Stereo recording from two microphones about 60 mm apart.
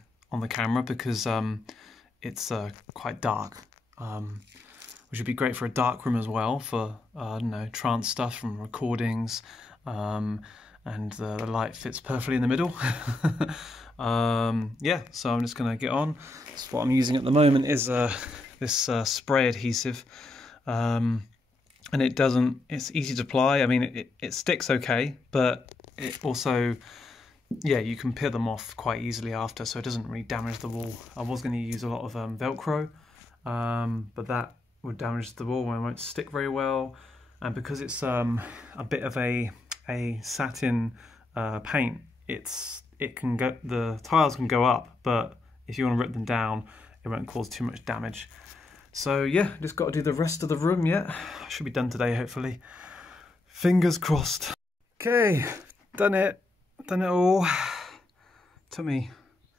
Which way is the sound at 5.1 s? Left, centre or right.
Right.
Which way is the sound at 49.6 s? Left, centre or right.
Left.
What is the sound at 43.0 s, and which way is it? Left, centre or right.
Speech, right.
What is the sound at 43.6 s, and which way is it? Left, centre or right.
Speech, centre.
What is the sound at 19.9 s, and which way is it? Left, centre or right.
Speech, centre.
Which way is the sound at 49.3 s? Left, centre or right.
Centre.